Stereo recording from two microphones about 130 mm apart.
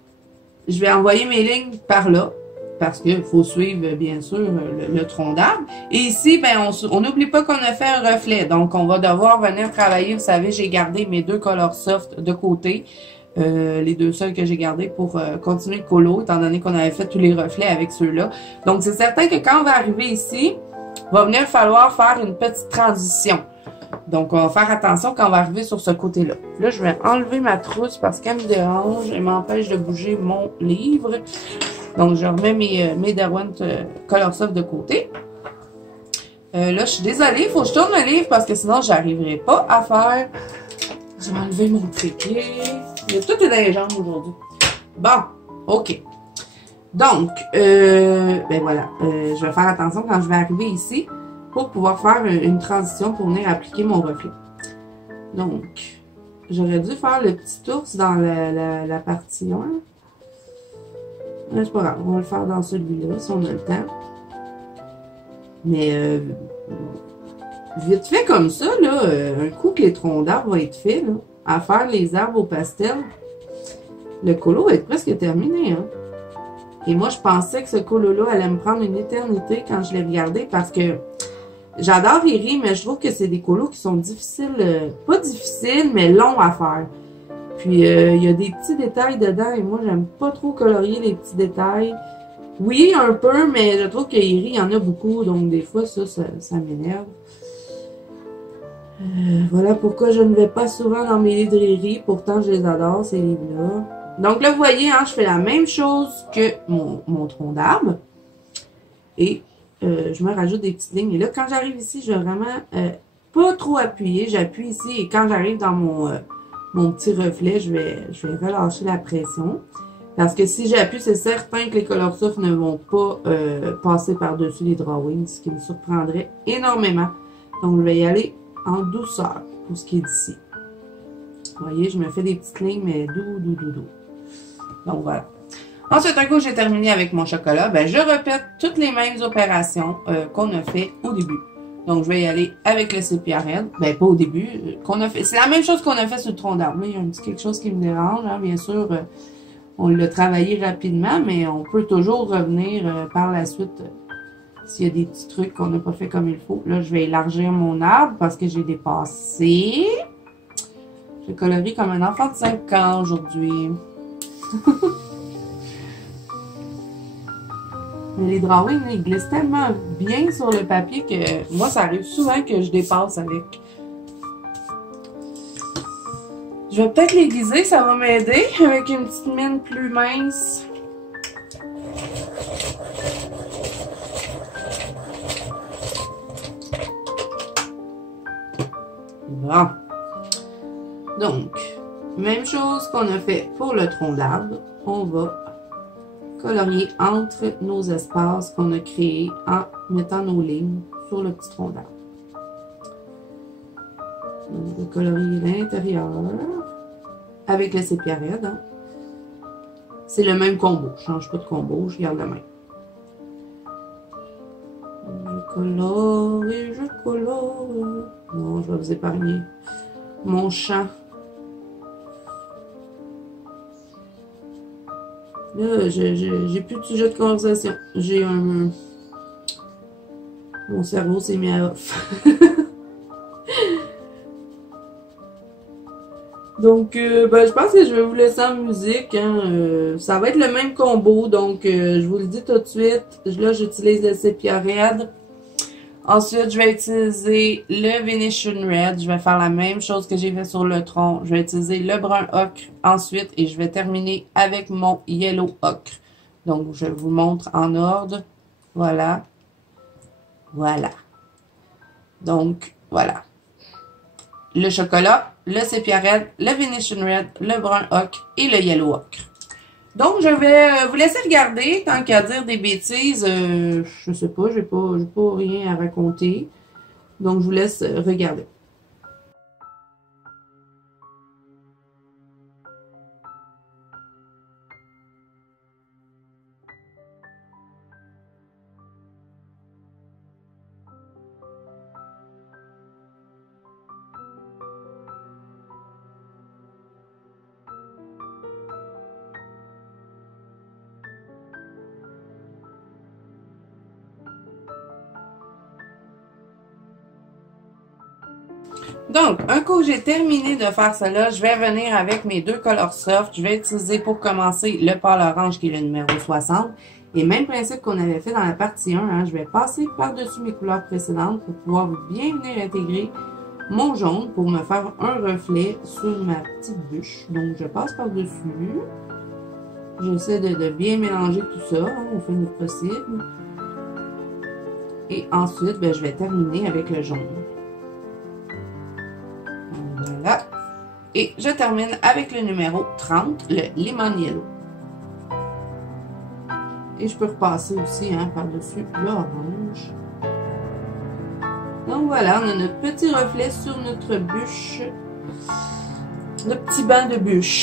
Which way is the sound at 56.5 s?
30° right (ahead or behind).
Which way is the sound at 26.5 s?
5° right (ahead or behind).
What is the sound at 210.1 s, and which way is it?
Speech, 30° right (ahead or behind).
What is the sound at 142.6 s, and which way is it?
A woman's voice, 45° right (ahead or behind).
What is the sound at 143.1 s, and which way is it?
A woman's voice, 40° right (ahead or behind).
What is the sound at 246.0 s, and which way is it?
A man's voice, 55° right (ahead or behind).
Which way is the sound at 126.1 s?
20° right (ahead or behind).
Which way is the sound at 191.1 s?
35° right (ahead or behind).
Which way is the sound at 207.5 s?
30° right (ahead or behind).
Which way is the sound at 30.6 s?
40° right (ahead or behind).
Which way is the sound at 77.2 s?
25° right (ahead or behind).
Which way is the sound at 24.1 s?
60° right (ahead or behind).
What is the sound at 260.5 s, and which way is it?
Speech, 35° right (ahead or behind).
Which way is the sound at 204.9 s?
30° right (ahead or behind).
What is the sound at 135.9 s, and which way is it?
A woman's voice, 65° right (ahead or behind).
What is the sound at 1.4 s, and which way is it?
Speech, 35° right (ahead or behind).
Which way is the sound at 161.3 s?
35° right (ahead or behind).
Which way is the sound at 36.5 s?
40° right (ahead or behind).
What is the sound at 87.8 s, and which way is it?
A woman's voice, 25° right (ahead or behind).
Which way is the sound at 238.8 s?
30° right (ahead or behind).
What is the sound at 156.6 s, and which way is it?
A woman's voice, 35° right (ahead or behind).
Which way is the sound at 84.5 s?
25° right (ahead or behind).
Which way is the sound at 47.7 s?
30° right (ahead or behind).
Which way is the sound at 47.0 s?
30° right (ahead or behind).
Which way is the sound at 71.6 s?
25° right (ahead or behind).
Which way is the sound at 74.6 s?
30° right (ahead or behind).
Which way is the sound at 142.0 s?
65° right (ahead or behind).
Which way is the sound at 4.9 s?
55° right (ahead or behind).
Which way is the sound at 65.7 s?
25° right (ahead or behind).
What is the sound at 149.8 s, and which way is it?
A woman's voice, 30° right (ahead or behind).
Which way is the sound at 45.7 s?
40° right (ahead or behind).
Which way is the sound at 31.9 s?
65° right (ahead or behind).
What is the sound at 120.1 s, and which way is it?
Speech, 20° right (ahead or behind).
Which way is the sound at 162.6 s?
45° right (ahead or behind).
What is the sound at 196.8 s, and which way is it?
Speech, 30° right (ahead or behind).